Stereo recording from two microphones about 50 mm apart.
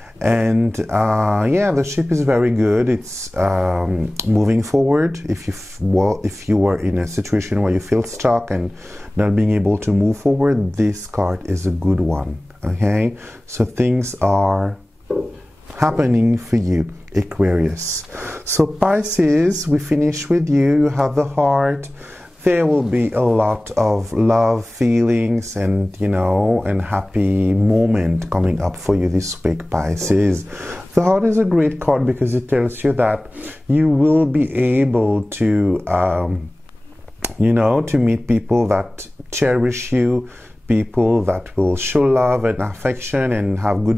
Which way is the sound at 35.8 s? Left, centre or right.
Right.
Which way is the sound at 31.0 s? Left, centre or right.
Right.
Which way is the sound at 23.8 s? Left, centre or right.
Centre.